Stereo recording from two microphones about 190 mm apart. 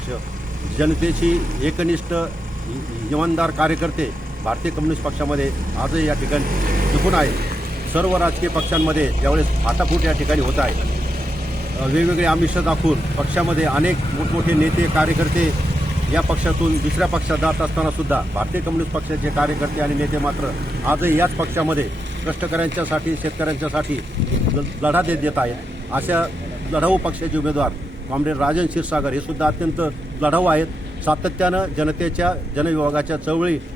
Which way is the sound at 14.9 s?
5° right (ahead or behind).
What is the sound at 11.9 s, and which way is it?
Speech, 5° right (ahead or behind).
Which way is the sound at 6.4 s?
50° right (ahead or behind).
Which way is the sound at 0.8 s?
5° right (ahead or behind).